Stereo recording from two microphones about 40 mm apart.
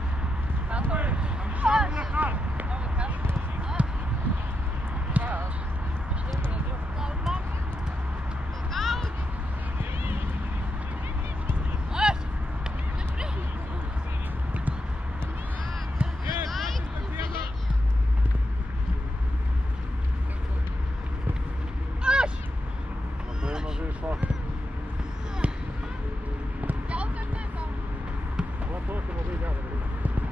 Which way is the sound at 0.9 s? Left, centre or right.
Right.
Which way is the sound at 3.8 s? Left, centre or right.
Right.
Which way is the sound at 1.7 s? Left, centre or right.
Centre.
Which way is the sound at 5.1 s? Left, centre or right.
Right.